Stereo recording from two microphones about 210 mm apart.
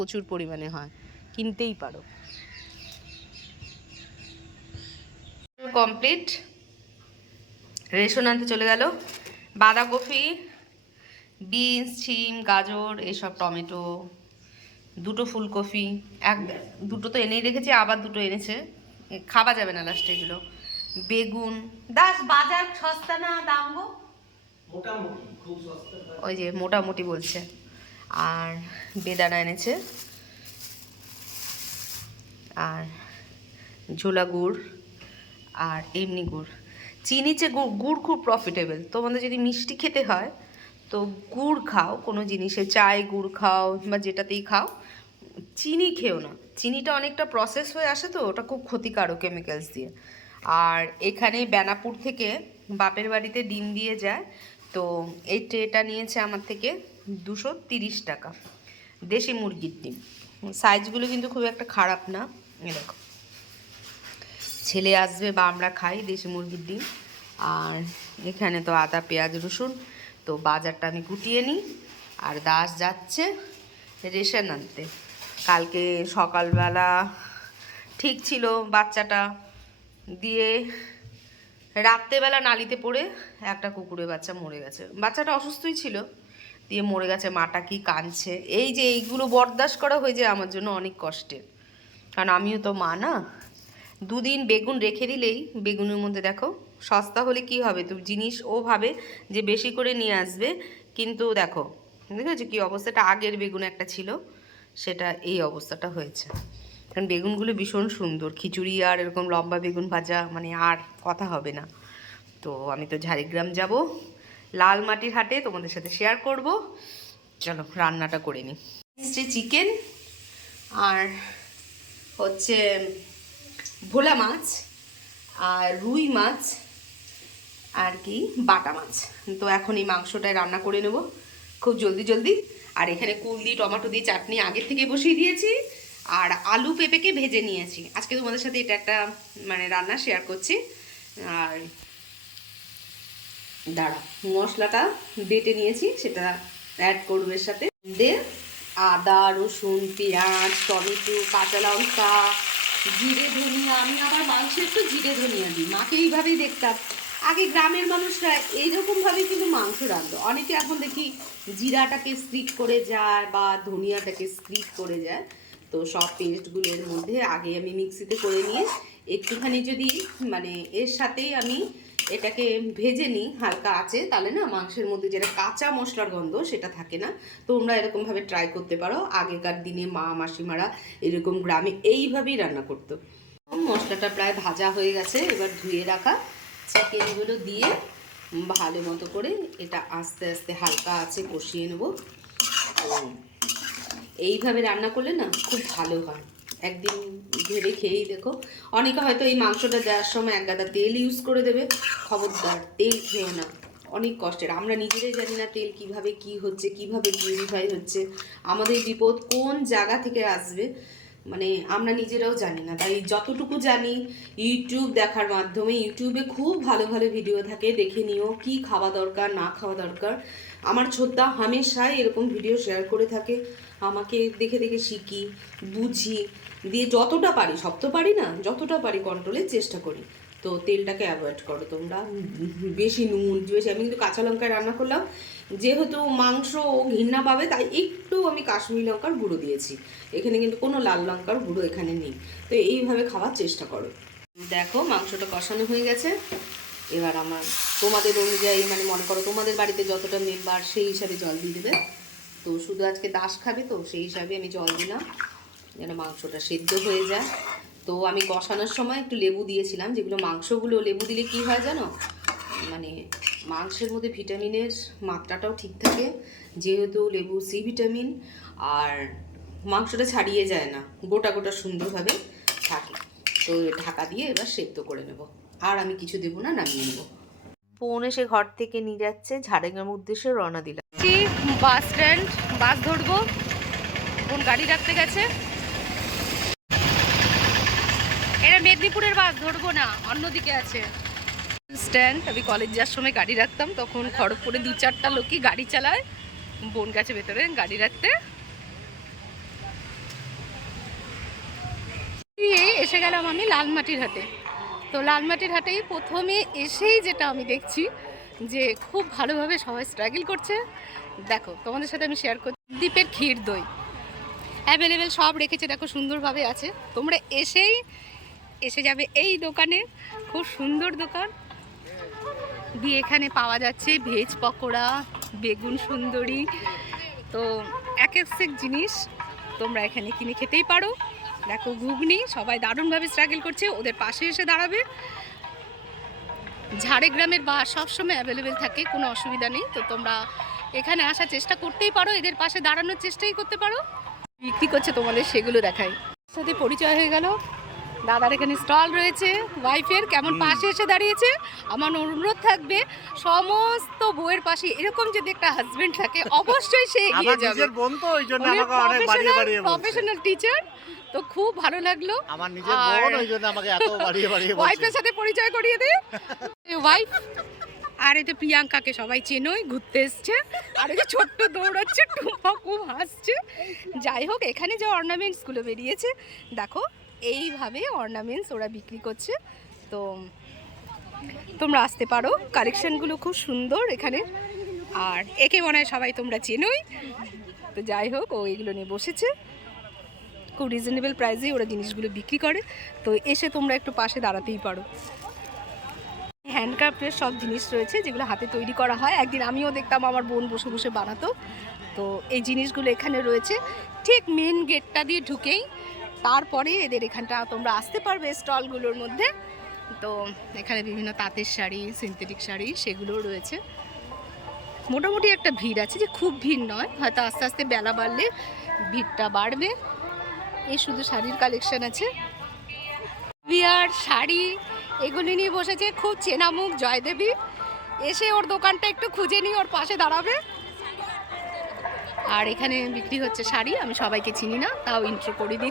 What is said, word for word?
প্রচুর পরিমাণে হয়, কিনতেই পারো। কমপ্লিট, রেশন আনতে চলে গেল। বাঁধাকপি, বিনস, শিম, গাজর, এসব, টমেটো, দুটো ফুলকপি, এক দুটো তো এনেই রেখেছি, আবার দুটো এনেছে, খাওয়া যাবে না লাস্টে এগুলো। বেগুন, দাস বাজার সস্তা না দাম গো? মোটামুটি খুব সস্তা, ওই যে মোটামুটি বলছে। আর বেদানা এনেছে, আর ঝোলা গুড়, আর এমনি গুড়। চিনি চেয়ে গুড় গুড় খুব প্রফিটেবল। তোমাদের যদি মিষ্টি খেতে হয় তো গুড় খাও, কোনো জিনিসে চায় গুড় খাও বা যেটাতেই খাও, চিনি খেও না। চিনিটা অনেকটা প্রসেস হয়ে আসে তো ওটা খুব ক্ষতিকারক কেমিক্যালস দিয়ে। আর এখানে বেনাপুর থেকে বাপের বাড়িতে ডিম দিয়ে যায়, তো এই ট্রেটা নিয়েছে আমার থেকে দুশো তিরিশ টাকা, দেশি মুরগির ডিম। সাইজগুলো কিন্তু খুব একটা খারাপ না। দেখো, ছেলে আসবে বা আমরা খাই দেশি মুরগির ডিম। আর এখানে তো আদা, পেঁয়াজ, রসুন, তো বাজারটা আমি গুটিয়ে নিই। আর দাস যাচ্ছে রেশন আনতে। কালকে সকালবেলা ঠিক ছিল বাচ্চাটা, দিয়ে রাত্রেবেলা নালিতে পড়ে একটা কুকুরের বাচ্চা মরে গেছে। বাচ্চাটা অসুস্থই ছিল, দিয়ে মরে গেছে। মাটা কি কাঁদছে। এই যে এইগুলো বরদাস্ত করা হয়ে যায় আমার জন্য অনেক কষ্টের, কারণ আমিও তো মা না। দুদিন বেগুন রেখে দিলেই, বেগুনের মধ্যে দেখো সস্তা হলে কি হবে, তো জিনিস ও ভাবে যে বেশি করে নিয়ে আসবে, কিন্তু দেখো দেখেছো কি অবস্থাটা। আগের বেগুন একটা ছিল, সেটা এই অবস্থাটা হয়েছে। কারণ বেগুনগুলো ভীষণ সুন্দর, খিচুড়ি আর এরকম লম্বা বেগুন ভাজা, মানে আর কথা হবে না। তো আমি তো ঝাড়গ্রাম যাব, লাল মাটির হাটে তোমাদের সাথে শেয়ার করব। চলো রান্নাটা করে নিই। চিকেন আর হচ্ছে ভোলা মাছ আর রুই মাছ আর কি বাটা মাছ। তো এখন এই মাংসটায় রান্না করে নেব খুব জলদি জলদি। আর এখানে কুল দিয়ে টমেটো দিয়ে চাটনি আগের থেকে বসিয়ে দিয়েছি, আর আলু পেঁপেকে ভেজে নিয়েছি। আজকে তোমাদের সাথে এটা একটা মানে রান্না শেয়ার করছি। আর দাঁড়া, মশলাটা বেটে নিয়েছি, সেটা অ্যাড করবো এর সাথে। দিয়ে আদা, রসুন, পেঁয়াজ, টমেটো, কাঁচা লঙ্কা, জিরে, ধনিয়া। আমি আবার মাংসে একটু জিরে ধনিয়া দিই। মাকে এইভাবেই দেখতাম আগে, গ্রামের মানুষরা এইরকমভাবেই কিন্তু মাংস রাঁধতো। অনেকে এখন দেখি জিরাটাকে স্প্লিট করে যায় বা ধনিয়াটাকে স্প্লিট করে যায়। তো সব পেস্টগুলোর মধ্যে আগে আমি মিক্সিতে করে নিয়ে একটুখানি যদি মানে এর সাথেই আমি এটাকে ভেজে নিই হালকা আঁচে, তাহলে না মাংসের মধ্যে যেটা কাঁচা মশলার গন্ধ সেটা থাকে না। তোমরা এরকমভাবে ট্রাই করতে পারো। আগেকার দিনে মা মাসিমারা এরকম গ্রামে এইভাবেই রান্না করতো। মশলাটা প্রায় ভাজা হয়ে গেছে, এবার ধুয়ে রাখা চিকেনগুলো দিয়ে ভালো মতো করে এটা আস্তে আস্তে হালকা আঁচে কষিয়ে নেব। এইভাবে রান্না করলে না খুব ভালো হয়। একদিন ভেবে খেয়েই দেখো। অনেকে হয়তো এই মাংসটা দেওয়ার সময় এক গাদা তেল ইউজ করে দেবে, খবরদার তেল খেও না, অনেক কষ্টের। আমরা নিজেরাই জানি না তেল কিভাবে কি হচ্ছে, কিভাবে পিউরিফাই হচ্ছে, আমাদের বিপদ কোন জায়গা থেকে আসবে, মানে আমরা নিজেরাও জানি না। তাই যতটুকু জানি ইউটিউব দেখার মাধ্যমে, ইউটিউবে খুব ভালো ভালো ভিডিও থাকে, দেখে নিও কি খাওয়া দরকার না খাওয়া দরকার। আমার ছোট্টা হামেশাই এরকম ভিডিও শেয়ার করে থাকে, আমাকে দেখে দেখে শিখি, বুঝি, দিয়ে যতটা পারি, সব তো পারি না, যতটা পারি কন্ট্রোলের চেষ্টা করি। তো তেলটাকে অ্যাভয়েড করো তোমরা, বেশি নুন বেশি। আমি কিন্তু কাঁচা লঙ্কায় রান্না করলাম, যেহেতু মাংস ও ঘৃণা পাবে তাই একটু আমি কাশ্মীরি লঙ্কার গুঁড়ো দিয়েছি, এখানে কিন্তু কোনো লাল লঙ্কার গুঁড়ো এখানে নেই। তো এইভাবে খাওয়ার চেষ্টা করো। দেখো মাংসটা কষানো হয়ে গেছে, এবার আমার তোমাদের অনুযায়ী মানে মনে করো তোমাদের বাড়িতে যতটা মেম্বার সেই হিসাবে জল দিয়ে দেবে। তো শুধু আজকে দাস খাবে তো সেই হিসাবে আমি জল দিলাম যেন মাংসটা সেদ্ধ হয়ে যায়। তো আমি কষানোর সময় একটু লেবু দিয়েছিলাম, যেগুলো মাংসগুলো লেবু দিলে কি হয় জানো, মানে মাংসের মধ্যে ভিটামিনের মাত্রাটাও ঠিক থাকে, যেহেতু লেবু সি ভিটামিন, আর মাংসটা ছাড়িয়ে যায় না, গোটা গোটা সুন্দরভাবে থাকে। তো ঢাকা দিয়ে এবার সেদ্ধ করে নেব, আর আমি কিছু দেবো না, নামিয়ে নেব। ফোন এসে ঘর থেকে নিয়ে যাচ্ছে, ঝাড়গ্রাম উদ্দেশ্যে রওনা দিলাম। বাস স্ট্যান্ড, বাস ধরবো, কোন গাড়ি রাখতে গেছে, এটা মেদিনীপুরের বাস ধরবো না, অন্যদিকে আছে স্ট্যান্ড। আমি কলেজ যাওয়ার সময় গাড়ি রাখতাম, তখন খড়গপুরে দু চারটা লোকই গাড়ি চালায়, বোন গেছে ভেতরে গাড়ি রাখতে। এসে গেলাম আমি লালমাটির হাটে। তো লালমাটির হাটেই প্রথমে এসেই যেটা আমি দেখছি যে খুব ভালোভাবে সবাই স্ট্রাগল করছে। দেখো তোমাদের সাথে আমি শেয়ার করছি, দ্বীপের ক্ষীর দই অ্যাভেলেবেল সব রেখেছে, দেখো সুন্দরভাবে আছে। তোমরা এসেই এসে যাবে এই দোকানে, খুব সুন্দর দোকান। দিয়ে এখানে পাওয়া যাচ্ছে ভেজ পকোড়া, বেগুন সুন্দরী, তো এক এক জিনিস তোমরা এখানে কিনে খেতেই পারো। দেখো ঘুগনি, সবাই দারুণভাবে স্ট্রাগল করছে, ওদের পাশে এসে দাঁড়াবে। ঝাড়গ্রামের বাস সবসময় অ্যাভেলেবেল থাকে, কোনো অসুবিধা নেই। তো তোমরা এখানে আসার চেষ্টা করতেই পারো, এদের পাশে দাঁড়ানোর চেষ্টাই করতে পারো। বিক্রি করছে তোমাদের সেগুলো দেখাই। সাথে পরিচয় হয়ে গেল, দাদার এখানে স্টল রয়েছে, ওয়াইফের কেমন পাশে এসে দাঁড়িয়েছে। আমার অনুরোধ থাকবে সমস্ত বউয়ের পাশে এরকম যদি একটা হাজবেন্ড থাকে অবশ্যই সে এগিয়ে যাবে। প্রফেশনাল টিচার, তো খুব ভালো লাগলো। আমার নিজের বোন, ওই জন্য আমাকে এত বাড়িয়ে বাড়িয়ে বলছে। ওয়াইফের সাথে পরিচয় করিয়ে দে, ওয়াইফ। আর এতে প্রিয়াঙ্কাকে সবাই চেনোই, ঘুরতে এসছে। আর এই যে ছোট্ট দৌড়াচ্ছে, টুম্পা খুব হাসছে। যাই হোক, এখানে যে অর্নামেন্টসগুলো বেরিয়েছে দেখো, এইভাবে অর্নামেন্টস ওরা বিক্রি করছে। তো তোমরা আসতে পারো, কালেকশনগুলো খুব সুন্দর এখানে। আর একে মনে হয় সবাই তোমরা চেনোই। তো যাই হোক, ও এগুলো নিয়ে বসেছে, খুব রিজনেবল প্রাইসেই ওরা জিনিসগুলো বিক্রি করে। তো এসে তোমরা একটু পাশে দাঁড়াতেই পারো। হ্যান্ডক্রাফটের সব জিনিস রয়েছে যেগুলো হাতে তৈরি করা হয়। একদিন আমিও দেখতাম আমার বোন বসে বসে বানাতো। তো এই জিনিসগুলো এখানে রয়েছে, ঠিক মেন গেটটা দিয়ে ঢুকেই। তারপরে এদের এখানটা তোমরা আসতে পারবে স্টলগুলোর মধ্যে। তো এখানে বিভিন্ন তাঁতের শাড়ি, সিনথেটিক শাড়ি সেগুলোও রয়েছে। মোটামুটি একটা ভিড় আছে, যে খুব ভিড় নয়, হয়তো আস্তে আস্তে বেলা বাড়লে ভিড়টা বাড়বে। এই শুধু শাড়ির কালেকশন আছে, বিয়ার শাড়ি এগুলি নিয়ে বসেছে। খুব চেনা মুখ জয়দেবী, এসে ওর দোকানটা একটু খুঁজে নিয়ে ওর পাশে দাঁড়াবে। আর এখানে বিক্রি হচ্ছে শাড়ি, আমি সবাইকে চিনি না, তাও ইন্ট্রো করে দিই।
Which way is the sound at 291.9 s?
5° left (ahead or behind).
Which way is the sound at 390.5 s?
10° left (ahead or behind).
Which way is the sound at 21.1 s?
5° left (ahead or behind).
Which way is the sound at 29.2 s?
5° left (ahead or behind).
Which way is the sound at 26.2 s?
5° left (ahead or behind).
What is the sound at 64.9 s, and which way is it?
A woman's voice, centre (ahead or behind).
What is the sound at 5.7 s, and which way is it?
A woman's voice, 20° right (ahead or behind).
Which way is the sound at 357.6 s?
15° left (ahead or behind).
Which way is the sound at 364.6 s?
Centre (ahead or behind).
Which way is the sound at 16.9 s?
10° left (ahead or behind).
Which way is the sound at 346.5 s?
20° right (ahead or behind).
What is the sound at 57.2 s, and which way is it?
A woman's voice, 10° left (ahead or behind).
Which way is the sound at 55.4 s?
20° right (ahead or behind).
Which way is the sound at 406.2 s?
20° left (ahead or behind).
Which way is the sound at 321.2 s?
10° left (ahead or behind).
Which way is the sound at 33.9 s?
10° left (ahead or behind).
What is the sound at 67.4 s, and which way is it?
Speech, 20° left (ahead or behind).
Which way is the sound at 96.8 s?
Centre (ahead or behind).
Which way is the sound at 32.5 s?
5° left (ahead or behind).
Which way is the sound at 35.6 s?
5° left (ahead or behind).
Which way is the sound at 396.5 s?
10° left (ahead or behind).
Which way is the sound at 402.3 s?
5° left (ahead or behind).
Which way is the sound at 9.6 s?
5° left (ahead or behind).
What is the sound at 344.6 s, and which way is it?
Speech, 5° left (ahead or behind).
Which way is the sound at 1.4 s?
10° left (ahead or behind).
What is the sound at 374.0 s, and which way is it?
A woman's voice, 5° left (ahead or behind).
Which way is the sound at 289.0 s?
10° left (ahead or behind).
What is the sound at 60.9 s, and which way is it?
A woman's voice, 20° right (ahead or behind).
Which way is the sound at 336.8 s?
5° left (ahead or behind).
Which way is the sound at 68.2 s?
5° left (ahead or behind).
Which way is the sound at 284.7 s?
Centre (ahead or behind).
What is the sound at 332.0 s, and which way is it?
Speech, 5° left (ahead or behind).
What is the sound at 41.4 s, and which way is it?
A woman's voice, 5° left (ahead or behind).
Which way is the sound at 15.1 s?
5° left (ahead or behind).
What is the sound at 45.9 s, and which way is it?
A woman's voice, 10° left (ahead or behind).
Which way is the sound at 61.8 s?
5° left (ahead or behind).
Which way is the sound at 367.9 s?
10° left (ahead or behind).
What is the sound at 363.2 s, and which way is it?
Speech, 20° left (ahead or behind).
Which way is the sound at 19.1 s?
5° left (ahead or behind).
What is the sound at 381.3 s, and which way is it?
A woman's voice, 10° left (ahead or behind).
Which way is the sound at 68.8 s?
5° left (ahead or behind).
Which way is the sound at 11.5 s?
Centre (ahead or behind).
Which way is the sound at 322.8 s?
10° left (ahead or behind).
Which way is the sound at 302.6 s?
5° left (ahead or behind).